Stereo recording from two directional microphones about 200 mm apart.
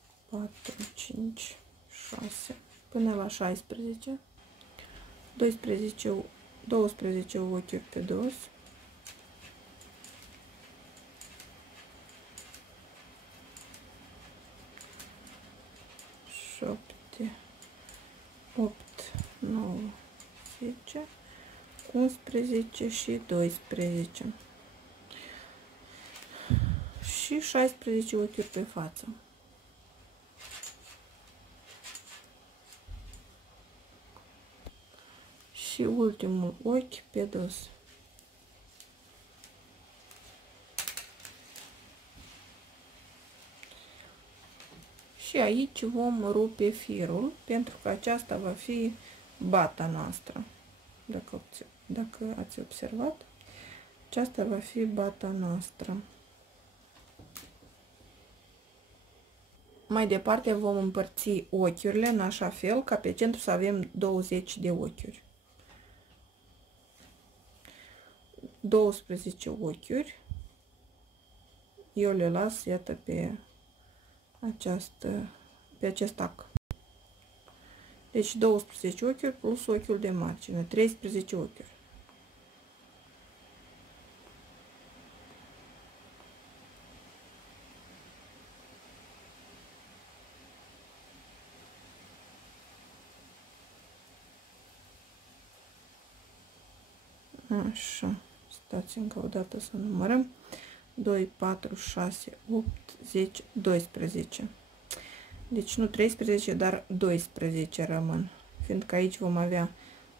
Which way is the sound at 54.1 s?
35° right (ahead or behind).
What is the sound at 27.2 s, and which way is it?
Speech, 30° right (ahead or behind).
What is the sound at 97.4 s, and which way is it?
Speech, 35° right (ahead or behind).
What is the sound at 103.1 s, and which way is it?
Speech, 35° right (ahead or behind).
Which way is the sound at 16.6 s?
30° right (ahead or behind).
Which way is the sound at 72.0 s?
30° right (ahead or behind).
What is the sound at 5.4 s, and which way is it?
Speech, 30° right (ahead or behind).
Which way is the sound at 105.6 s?
35° right (ahead or behind).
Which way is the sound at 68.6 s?
35° right (ahead or behind).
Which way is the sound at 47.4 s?
35° right (ahead or behind).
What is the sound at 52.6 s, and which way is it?
Speech, 35° right (ahead or behind).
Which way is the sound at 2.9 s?
30° right (ahead or behind).